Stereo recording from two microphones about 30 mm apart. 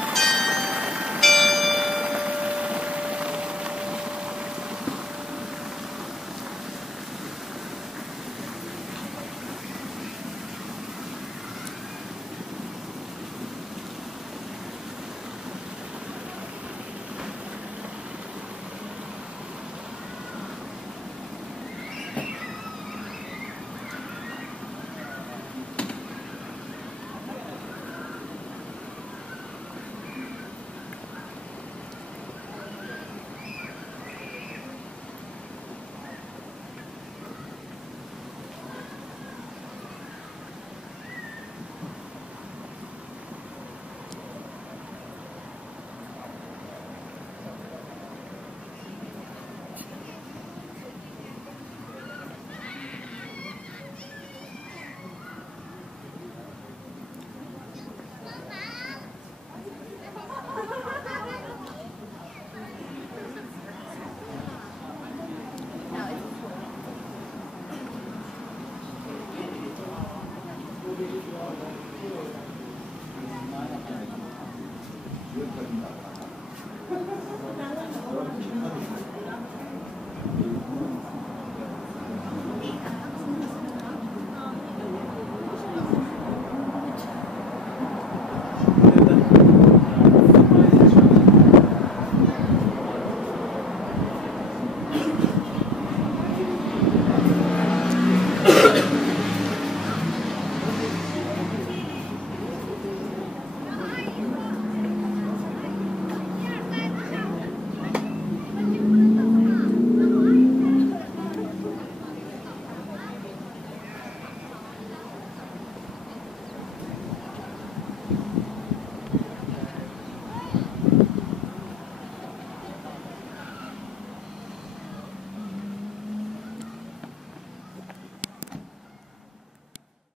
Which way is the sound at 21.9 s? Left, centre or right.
Centre.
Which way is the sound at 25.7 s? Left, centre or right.
Left.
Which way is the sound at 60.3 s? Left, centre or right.
Right.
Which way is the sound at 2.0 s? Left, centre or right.
Right.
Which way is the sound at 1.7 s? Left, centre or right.
Centre.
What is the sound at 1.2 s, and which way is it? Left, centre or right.
Bell, centre.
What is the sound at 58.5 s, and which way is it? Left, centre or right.
Children playing, centre.